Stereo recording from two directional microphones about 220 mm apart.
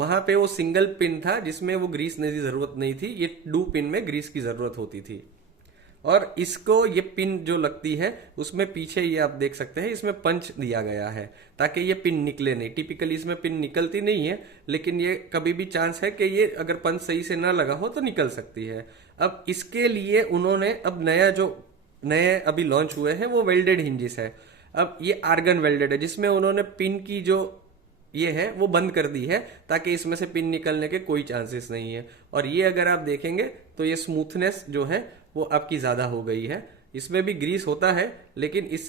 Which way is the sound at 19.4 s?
50° right (ahead or behind).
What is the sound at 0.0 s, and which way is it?
Speech, 50° right (ahead or behind).